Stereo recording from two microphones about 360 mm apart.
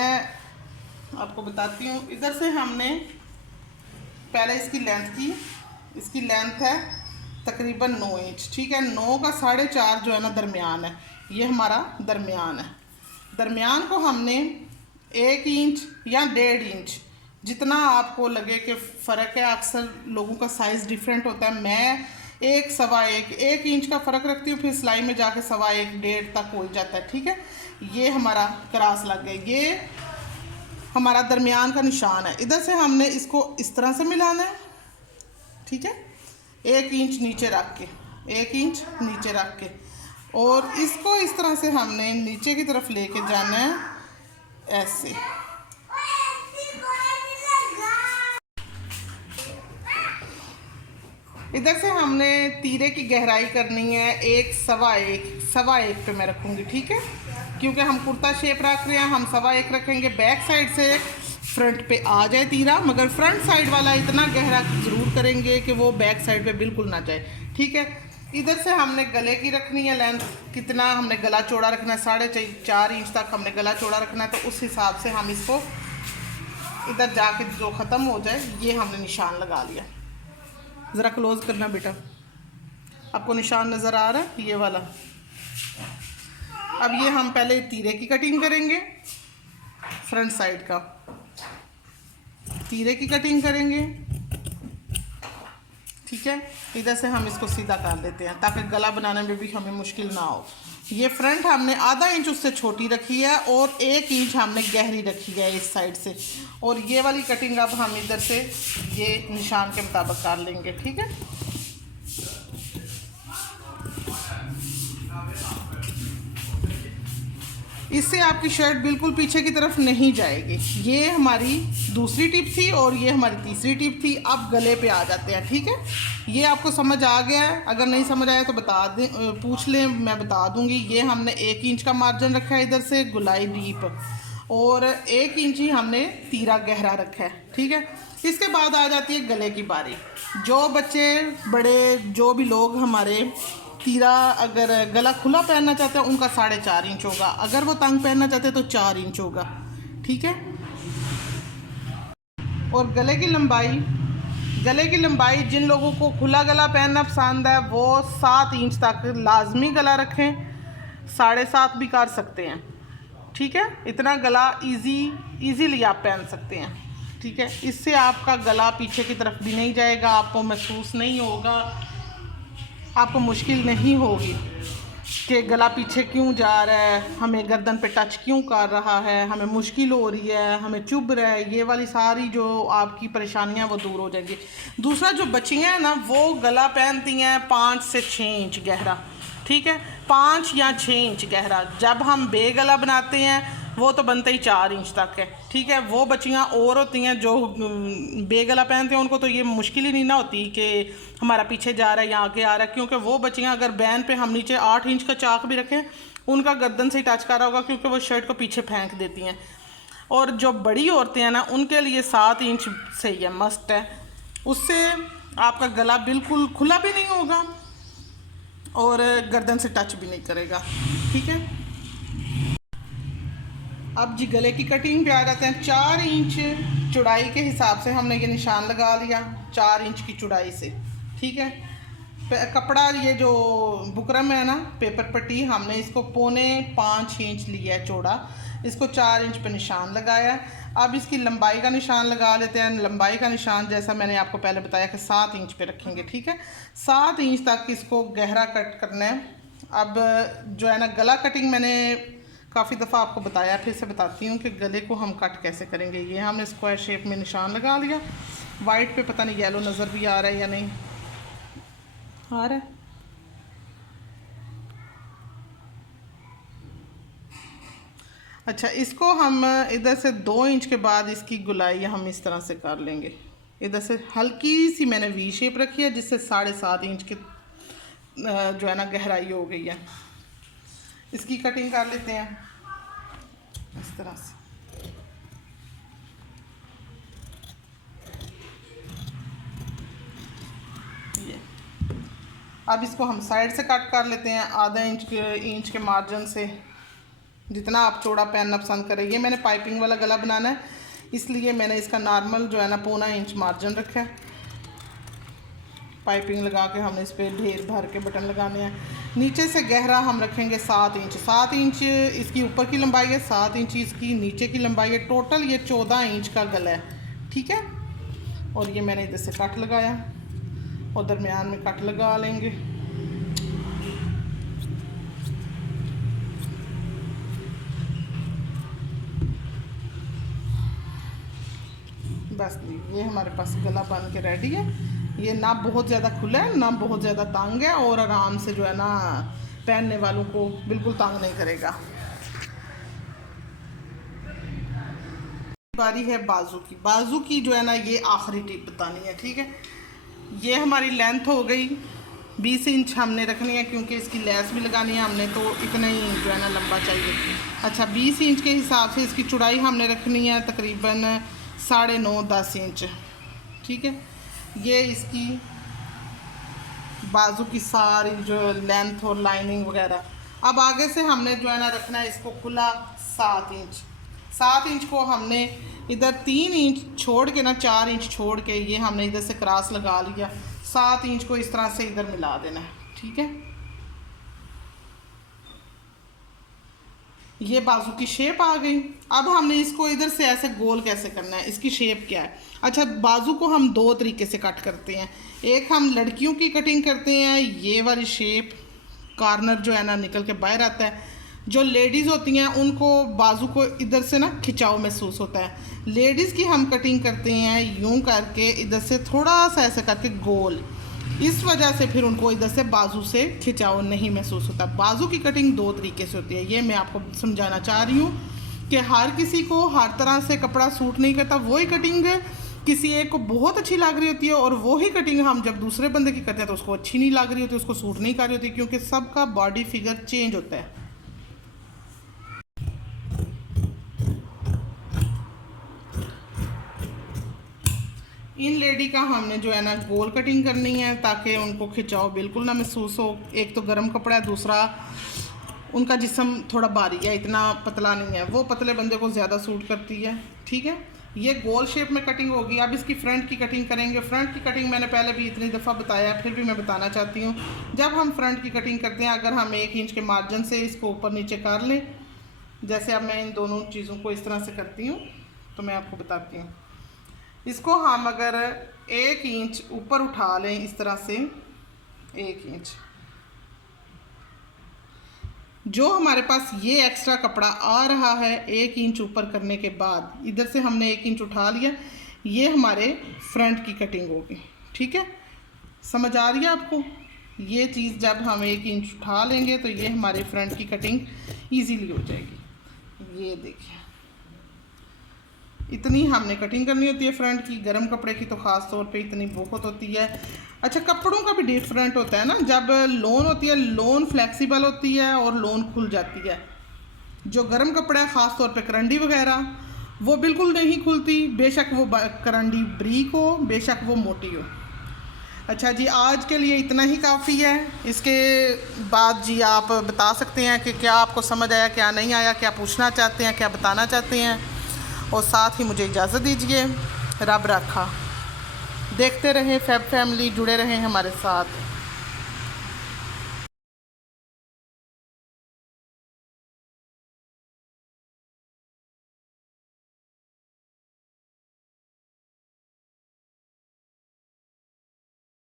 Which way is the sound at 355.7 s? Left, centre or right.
Left.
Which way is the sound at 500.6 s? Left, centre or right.
Centre.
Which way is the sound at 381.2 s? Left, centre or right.
Centre.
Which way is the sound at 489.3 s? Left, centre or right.
Left.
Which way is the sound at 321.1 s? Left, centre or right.
Left.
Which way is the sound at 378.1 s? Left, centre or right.
Left.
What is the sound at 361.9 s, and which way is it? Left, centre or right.
Speech, left.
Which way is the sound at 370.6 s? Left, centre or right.
Centre.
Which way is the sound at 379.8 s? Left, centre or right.
Left.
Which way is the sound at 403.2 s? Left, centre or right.
Centre.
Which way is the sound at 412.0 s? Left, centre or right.
Left.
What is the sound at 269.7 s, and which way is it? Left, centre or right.
Speech, left.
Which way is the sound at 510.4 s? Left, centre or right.
Centre.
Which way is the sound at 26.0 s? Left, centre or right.
Centre.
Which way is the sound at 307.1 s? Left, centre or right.
Left.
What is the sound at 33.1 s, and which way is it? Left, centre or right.
A woman's voice, left.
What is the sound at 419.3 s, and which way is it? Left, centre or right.
A woman's voice, centre.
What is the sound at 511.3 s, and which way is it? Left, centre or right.
A woman's voice, left.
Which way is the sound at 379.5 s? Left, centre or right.
Centre.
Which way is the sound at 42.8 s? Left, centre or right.
Centre.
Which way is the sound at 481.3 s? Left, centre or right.
Centre.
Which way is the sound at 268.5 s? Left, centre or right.
Left.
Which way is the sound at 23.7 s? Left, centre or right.
Centre.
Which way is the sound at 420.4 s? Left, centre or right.
Left.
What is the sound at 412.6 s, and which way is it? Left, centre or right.
A woman's voice, centre.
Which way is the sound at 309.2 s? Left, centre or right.
Left.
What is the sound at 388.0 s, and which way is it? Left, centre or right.
A woman's voice, centre.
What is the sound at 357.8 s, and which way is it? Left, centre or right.
Speech, left.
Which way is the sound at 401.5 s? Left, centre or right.
Centre.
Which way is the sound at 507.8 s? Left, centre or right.
Centre.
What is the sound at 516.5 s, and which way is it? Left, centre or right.
A woman's voice, left.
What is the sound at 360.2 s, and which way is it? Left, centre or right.
A woman's voice, centre.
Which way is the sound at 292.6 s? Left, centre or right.
Centre.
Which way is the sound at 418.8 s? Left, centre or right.
Left.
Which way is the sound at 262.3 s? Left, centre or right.
Centre.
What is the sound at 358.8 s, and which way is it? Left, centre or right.
Speech, left.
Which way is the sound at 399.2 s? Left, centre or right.
Left.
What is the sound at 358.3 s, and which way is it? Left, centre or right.
A woman's voice, centre.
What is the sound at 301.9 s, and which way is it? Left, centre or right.
A woman's voice, centre.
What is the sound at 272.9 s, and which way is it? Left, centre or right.
Speech, centre.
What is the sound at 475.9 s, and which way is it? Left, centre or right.
Speech, left.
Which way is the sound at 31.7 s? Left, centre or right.
Centre.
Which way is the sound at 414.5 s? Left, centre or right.
Left.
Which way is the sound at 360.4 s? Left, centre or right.
Left.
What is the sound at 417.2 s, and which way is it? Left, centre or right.
A woman's voice, left.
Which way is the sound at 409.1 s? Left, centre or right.
Left.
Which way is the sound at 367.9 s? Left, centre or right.
Left.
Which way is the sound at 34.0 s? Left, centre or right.
Centre.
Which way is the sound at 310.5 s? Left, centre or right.
Centre.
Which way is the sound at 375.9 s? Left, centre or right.
Centre.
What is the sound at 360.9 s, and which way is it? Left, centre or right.
A woman's voice, centre.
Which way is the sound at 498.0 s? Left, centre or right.
Centre.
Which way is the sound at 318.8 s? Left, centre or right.
Left.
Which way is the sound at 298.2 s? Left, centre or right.
Centre.